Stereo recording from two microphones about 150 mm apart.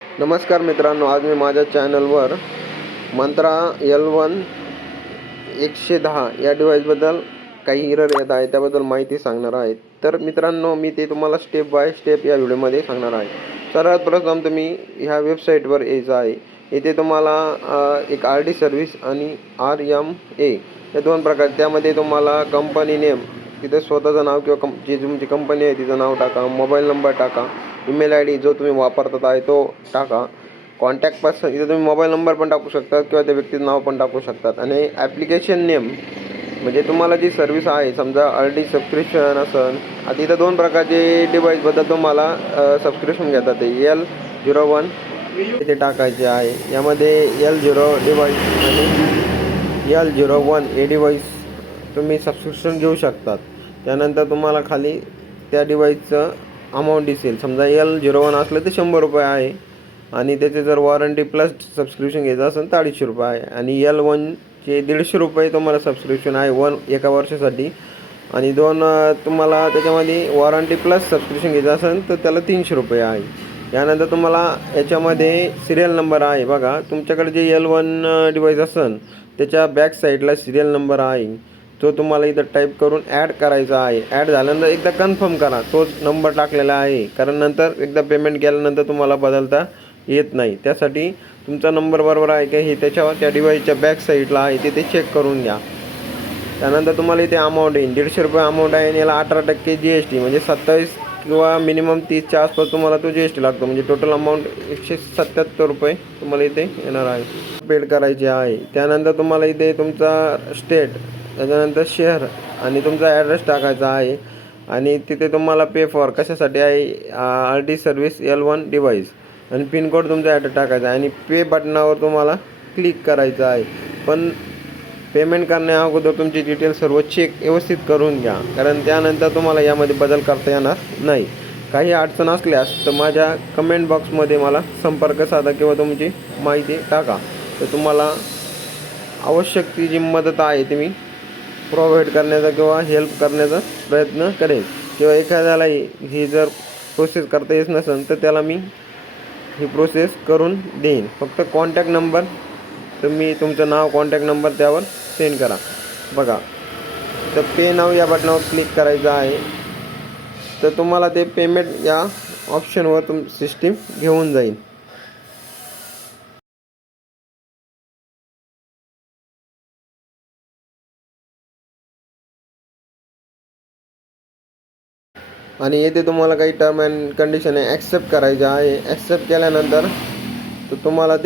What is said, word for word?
नमस्कार मित्रांनो, आज मी माझ्या चॅनलवर मंत्रा एल वन एकशे दहा या डिव्हाइसबद्दल काही एरर येत आहे त्याबद्दल माहिती सांगणार आहे। तर मित्रांनो, मी ते तुम्हाला स्टेप बाय स्टेप या व्हिडिओमध्ये सांगणार आहे। सर्वात प्रथम तुम्ही ह्या वेबसाईटवर यायचं आहे। इथे तुम्हाला एक आर डी सर्व्हिस आणि आर एम ए या दोन प्रकार, त्यामध्ये तुम्हाला कंपनी नेम, तिथे स्वतःचं नाव किंवा कं जी तुमची कंपनी आहे तिचं नाव टाका, मोबाईल नंबर टाका, ईमेल आय डी जो तुम्ही वापरतात आहे तो टाका, कॉन्टॅक्ट पर्सन इथे तुम्ही मोबाईल नंबर पण टाकू शकतात किंवा त्या व्यक्तीचं नाव पण टाकू शकतात। आणि ॲप्लिकेशन नेम म्हणजे तुम्हाला जी सर्व्हिस आहे, समजा आर डी सबस्क्रिप्शन असेल, आता इथं दोन प्रकारचे डिव्हाइसबद्दल तुम्हाला सबस्क्रिप्शन घेतात। एल झिरो वन इथे टाकायचे आहे। यामध्ये एल झिरो डिव्हाइस आणि एल झिरो वन हे डिव्हाइस तुम्ही सबस्क्रिप्शन घेऊ शकतात। त्यानंतर तुम्हाला खाली त्या डिव्हाइसचं अमाऊंट दिसेल। समजा एल झिरो वन असलं तर शंभर रुपये आहे आणि त्याचे जर वॉरंटी प्लस सबस्क्रिप्शन घ्यायचं असेल तर अडीचशे रुपये आहे। आणि एल वनचे दीडशे रुपये तुम्हाला सबस्क्रिप्शन आहे वन एका वर्षासाठी, आणि दोन तुम्हाला त्याच्यामध्ये वॉरंटी प्लस सबस्क्रिप्शन घ्यायचं असेल तर त्याला तीनशे रुपये आहे। यानंतर तुम्हाला याच्यामध्ये सिरियल नंबर आहे बघा, तुमच्याकडे जे एल वन डिव्हाइस असेल त्याच्या बॅक साईडला सिरियल नंबर आहे, तो तुम्हाला इथं टाईप करून ॲड करायचा आहे। ॲड झाल्यानंतर एकदा कन्फर्म करा तोच नंबर टाकलेला आहे, कारण नंतर एकदा पेमेंट केल्यानंतर तुम्हाला बदलता येत नाही। त्यासाठी तुमचा नंबर बरोबर आहे का हे त्याच्यावर त्या डिव्हाइसच्या बॅक साईडला आहे ते ते चेक करून घ्या। त्यानंतर तुम्हाला इथे अमाऊंट येईल, दीडशे रुपये अमाऊंट आहे आणि याला अठरा टक्के जी एस टी म्हणजे सत्तावीस किंवा मिनिमम तीसच्या आसपास तुम्हाला तो जी एस टी लागतो, म्हणजे टोटल अमाऊंट एकशे सत्याहत्तर रुपये तुम्हाला इथे येणार आहे, पेड करायचे आहे। त्यानंतर तुम्हाला इथे तुमचा स्टेट, त्याच्यानंतर शहर आणि तुमचा ॲड्रेस टाकायचा आहे। आणि तिथे तुम्हाला पे फॉर कशासाठी आहे, R D service L one device, आणि पिनकोड तुमचा ॲड्रेस टाकायचा आहे आणि पे बटनावर तुम्हाला क्लिक करायचं आहे। पण पेमेंट करण्या अगोदर तुमची डिटेल सर्व चेक व्यवस्थित करून घ्या, कारण त्यानंतर तुम्हाला यामध्ये बदल करता येणार नाही। काही अडचण असल्यास तर माझ्या कमेंट बॉक्समध्ये मला संपर्क साधा किंवा तुमची माहिती टाका, तर तुम्हाला आवश्यक ती जी मदत आहे ती मी प्रोव्हाइड करण्याचा किंवा हेल्प करण्याचा प्रयत्न करेन। किंवा एखाद्यालाही ही जर प्रोसेस करता येत नसेल तर त्याला मी ही प्रोसेस करून देईन। फक्त कॉन्टॅक्ट नंबर तुम्ही तुमचं नाव, कॉन्टॅक्ट नंबर त्यावर सेंड करा। बघा, तर पे नाव या बटनावर क्लिक करायचं आहे, तर तुम्हाला ते पेमेंट या ऑप्शनवर तुम सिस्टीम घेऊन जाईल। आणि येथे तुम्हाला काही टर्म अँड कंडिशन आहे ॲक्सेप्ट करायचं आहे। ॲक्सेप्ट केल्यानंतर तर तुम्हाला ते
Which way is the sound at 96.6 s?
10° right (ahead or behind).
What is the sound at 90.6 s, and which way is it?
Speech, 15° right (ahead or behind).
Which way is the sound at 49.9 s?
20° right (ahead or behind).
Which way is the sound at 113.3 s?
15° right (ahead or behind).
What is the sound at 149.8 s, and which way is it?
Speech, 15° right (ahead or behind).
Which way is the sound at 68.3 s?
15° right (ahead or behind).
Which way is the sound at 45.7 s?
15° right (ahead or behind).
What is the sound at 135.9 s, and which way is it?
Speech, 15° right (ahead or behind).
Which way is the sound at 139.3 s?
10° right (ahead or behind).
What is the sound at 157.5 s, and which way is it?
Speech, 20° right (ahead or behind).